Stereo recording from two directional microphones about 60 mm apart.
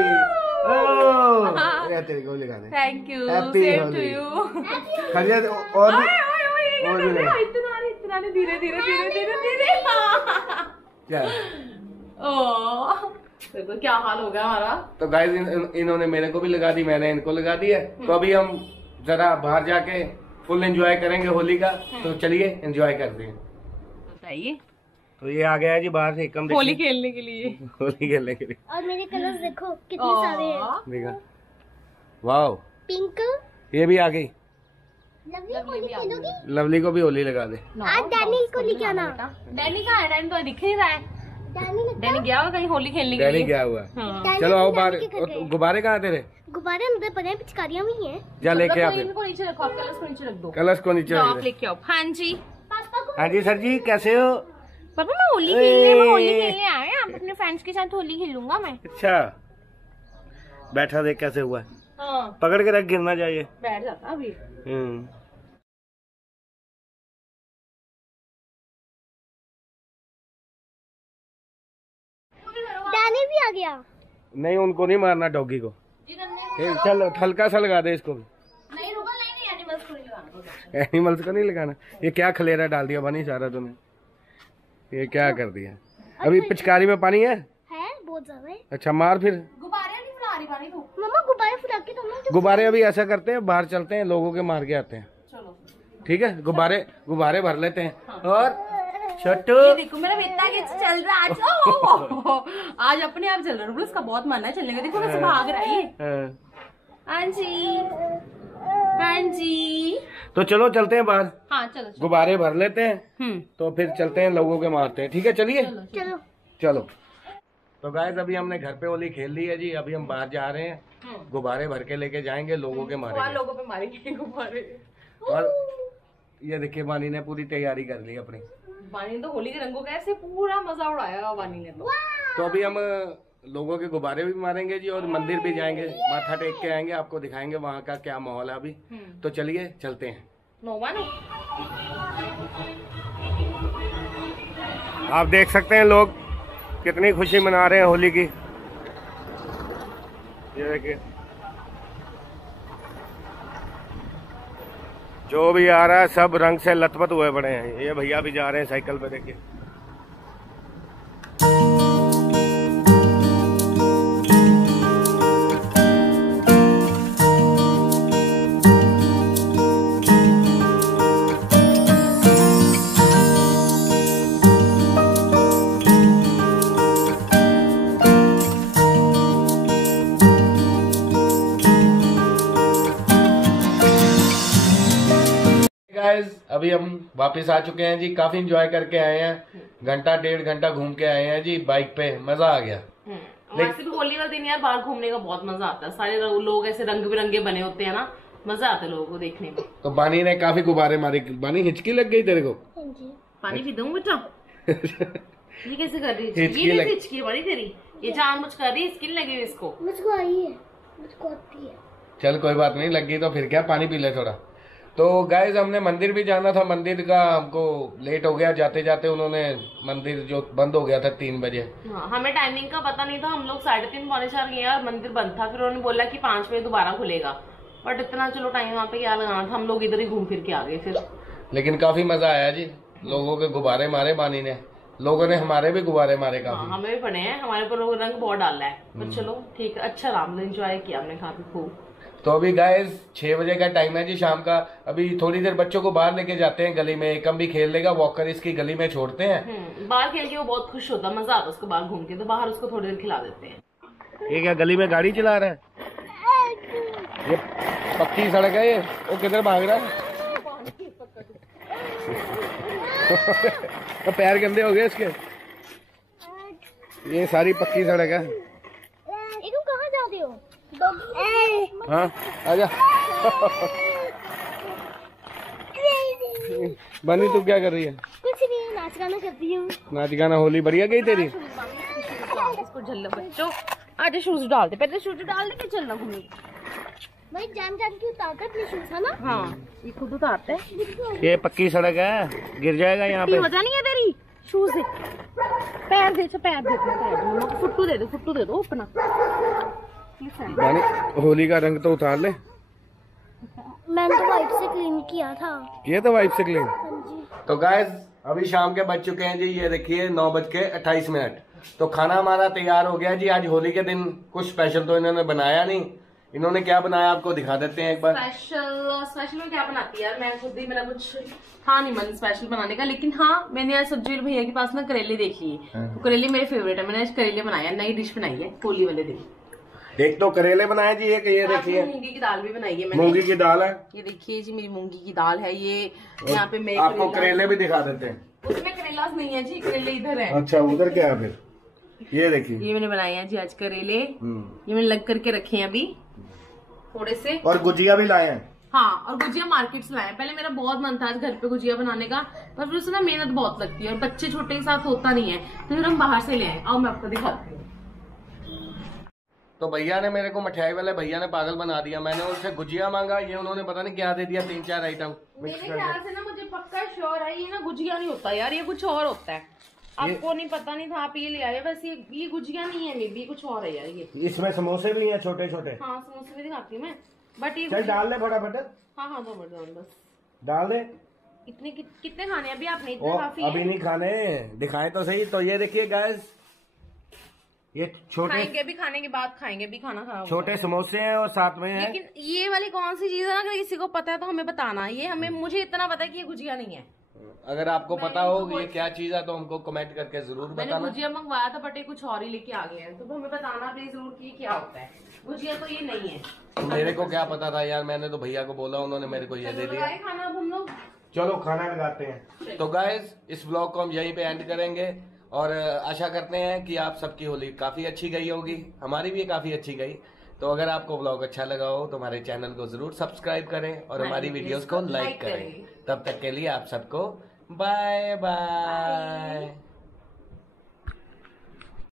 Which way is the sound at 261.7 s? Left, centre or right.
Centre.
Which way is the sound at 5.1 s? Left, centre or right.
Right.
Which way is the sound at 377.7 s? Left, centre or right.
Right.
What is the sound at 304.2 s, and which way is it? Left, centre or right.
Dog, centre.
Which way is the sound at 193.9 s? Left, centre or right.
Left.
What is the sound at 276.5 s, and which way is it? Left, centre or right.
Speech, centre.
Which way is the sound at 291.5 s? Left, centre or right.
Centre.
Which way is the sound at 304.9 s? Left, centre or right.
Centre.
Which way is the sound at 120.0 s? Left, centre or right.
Centre.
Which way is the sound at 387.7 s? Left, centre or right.
Right.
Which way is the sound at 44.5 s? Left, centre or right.
Centre.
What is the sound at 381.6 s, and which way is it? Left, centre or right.
A woman's voice, centre.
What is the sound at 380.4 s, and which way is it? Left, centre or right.
A man's voice, right.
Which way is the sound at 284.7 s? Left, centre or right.
Centre.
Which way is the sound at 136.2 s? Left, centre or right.
Centre.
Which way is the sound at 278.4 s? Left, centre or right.
Centre.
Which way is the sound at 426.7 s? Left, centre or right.
Right.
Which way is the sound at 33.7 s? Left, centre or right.
Left.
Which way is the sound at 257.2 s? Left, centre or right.
Centre.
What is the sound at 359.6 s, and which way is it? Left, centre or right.
A woman's voice, centre.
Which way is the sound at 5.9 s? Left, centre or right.
Centre.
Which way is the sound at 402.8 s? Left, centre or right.
Centre.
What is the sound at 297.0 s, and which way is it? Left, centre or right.
Speech, centre.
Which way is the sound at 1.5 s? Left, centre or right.
Centre.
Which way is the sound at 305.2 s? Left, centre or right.
Centre.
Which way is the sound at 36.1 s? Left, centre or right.
Right.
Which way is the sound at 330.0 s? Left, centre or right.
Right.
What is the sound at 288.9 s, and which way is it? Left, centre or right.
A child's voice, centre.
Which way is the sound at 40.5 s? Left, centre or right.
Centre.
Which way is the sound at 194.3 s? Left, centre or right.
Centre.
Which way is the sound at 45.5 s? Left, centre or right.
Centre.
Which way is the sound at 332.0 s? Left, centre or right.
Centre.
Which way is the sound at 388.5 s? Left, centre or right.
Centre.